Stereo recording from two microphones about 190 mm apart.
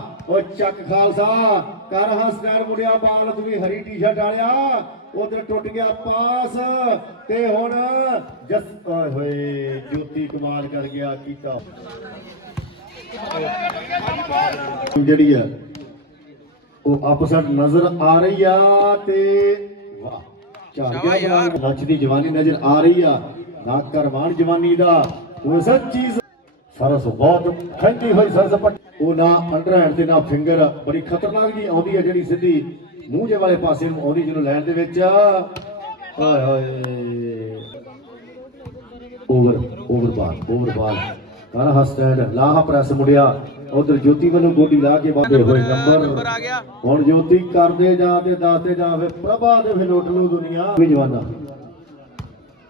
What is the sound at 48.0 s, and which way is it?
A man's voice, 50° left (ahead or behind).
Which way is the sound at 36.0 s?
55° left (ahead or behind).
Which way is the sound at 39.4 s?
55° left (ahead or behind).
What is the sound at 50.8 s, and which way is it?
A man's voice, 50° left (ahead or behind).